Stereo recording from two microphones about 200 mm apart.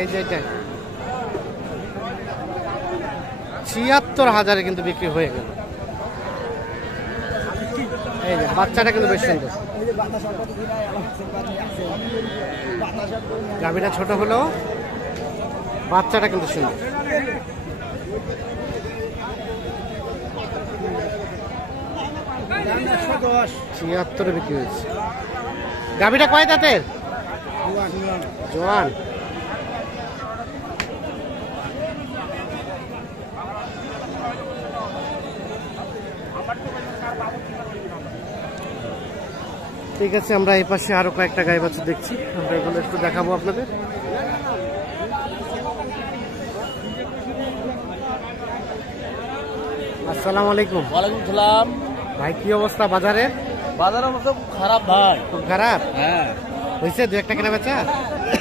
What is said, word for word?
যেটাই ছিয়াত্তর হাজারে কিন্তু বিক্রি হয়ে গেল। এই যে বাচ্চাটা কিন্তু বেশ সুন্দর। গাভীটা ছোট হলেও বাচ্চাটা কিন্তু সুন্দর। ছিয়াত্তরে বিক্রি হয়েছে। গাভীটা কয় দাঁতের? জোয়ান। ঠিক আছে, আমরা এই পাশে আরো কয়েকটা গাই বাচ্চা দেখছি, আমরা এগুলো একটু দেখাবো আপনাদের। আসসালামু আলাইকুম। ওয়ালাইকুম সালাম। ভাই কি অবস্থা বাজারে? বাজারের অবস্থা খুব খারাপ ভাই। খুব খারাপ? হ্যাঁ। হয়েছে দু একটা কেনা বেচা?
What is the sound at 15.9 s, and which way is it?
A man's voice, 10° right (ahead or behind).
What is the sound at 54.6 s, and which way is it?
A man's voice, 30° left (ahead or behind).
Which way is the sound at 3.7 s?
Centre (ahead or behind).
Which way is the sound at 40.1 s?
20° left (ahead or behind).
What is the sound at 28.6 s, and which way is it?
A man's voice, centre (ahead or behind).